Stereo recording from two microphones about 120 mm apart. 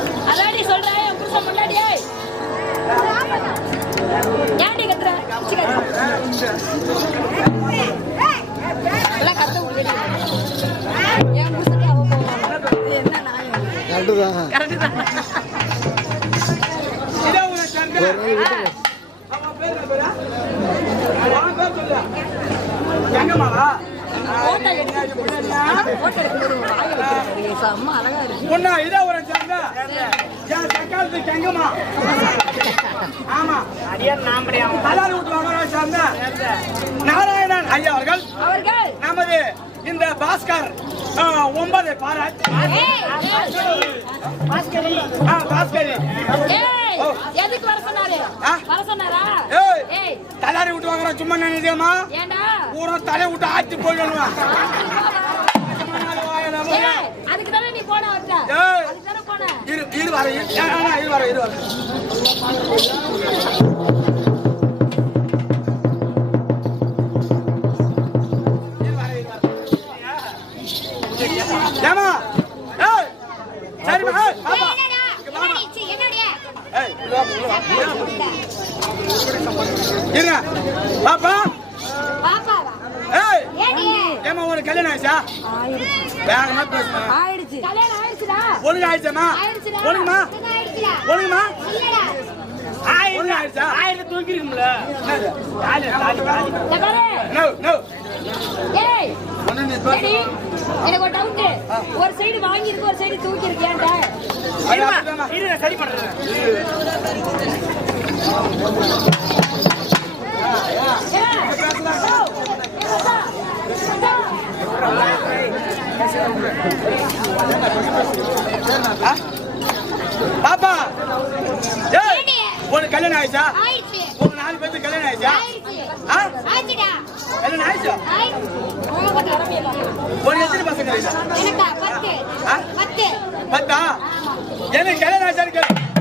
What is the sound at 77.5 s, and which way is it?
Speech, 40° left (ahead or behind).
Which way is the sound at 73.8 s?
Centre (ahead or behind).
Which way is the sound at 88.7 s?
Centre (ahead or behind).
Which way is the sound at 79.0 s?
45° left (ahead or behind).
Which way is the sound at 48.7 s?
45° left (ahead or behind).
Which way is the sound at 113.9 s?
40° left (ahead or behind).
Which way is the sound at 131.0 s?
45° left (ahead or behind).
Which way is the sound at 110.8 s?
35° left (ahead or behind).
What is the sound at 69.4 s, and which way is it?
Music, 45° left (ahead or behind).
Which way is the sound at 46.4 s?
40° left (ahead or behind).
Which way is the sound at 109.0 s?
35° left (ahead or behind).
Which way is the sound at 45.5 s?
5° left (ahead or behind).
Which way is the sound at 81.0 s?
5° left (ahead or behind).